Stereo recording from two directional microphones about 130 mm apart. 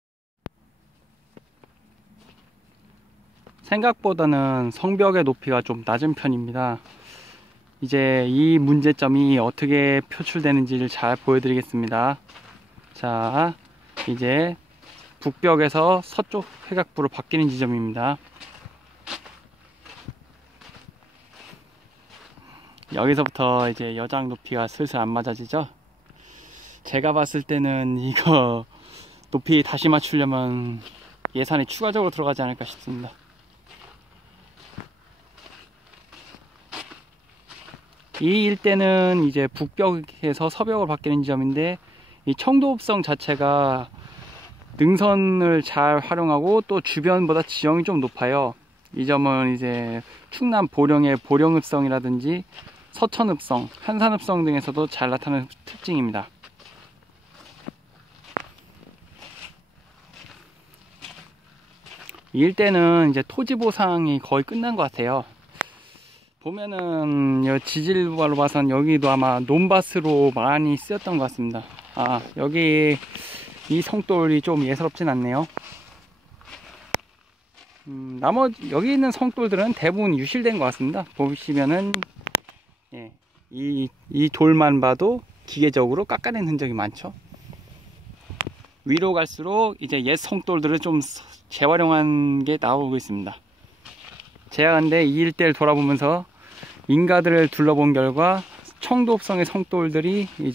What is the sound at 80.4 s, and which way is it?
Speech, 15° right (ahead or behind).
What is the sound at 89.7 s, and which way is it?
Speech, 50° right (ahead or behind).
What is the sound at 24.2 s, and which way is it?
Speech, 40° right (ahead or behind).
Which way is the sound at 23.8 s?
50° right (ahead or behind).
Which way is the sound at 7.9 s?
20° right (ahead or behind).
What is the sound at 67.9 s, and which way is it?
Speech, 25° right (ahead or behind).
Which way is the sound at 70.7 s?
20° right (ahead or behind).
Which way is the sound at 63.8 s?
35° right (ahead or behind).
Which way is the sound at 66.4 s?
35° right (ahead or behind).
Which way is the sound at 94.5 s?
25° right (ahead or behind).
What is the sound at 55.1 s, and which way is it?
Speech, 25° right (ahead or behind).